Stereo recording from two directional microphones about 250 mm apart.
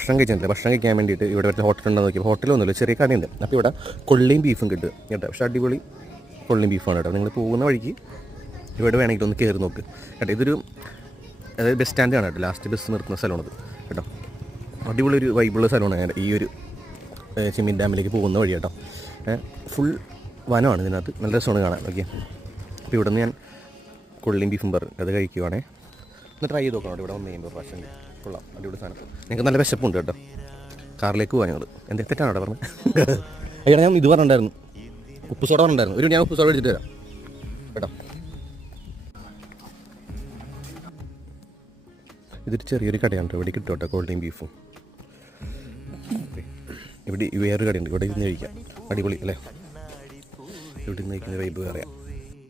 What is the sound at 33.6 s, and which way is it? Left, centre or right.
A man's voice, right.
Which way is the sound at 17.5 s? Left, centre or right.
Centre.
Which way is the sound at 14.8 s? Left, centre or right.
Centre.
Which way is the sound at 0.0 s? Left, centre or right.
Centre.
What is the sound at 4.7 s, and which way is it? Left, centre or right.
Speech, centre.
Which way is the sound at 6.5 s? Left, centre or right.
Centre.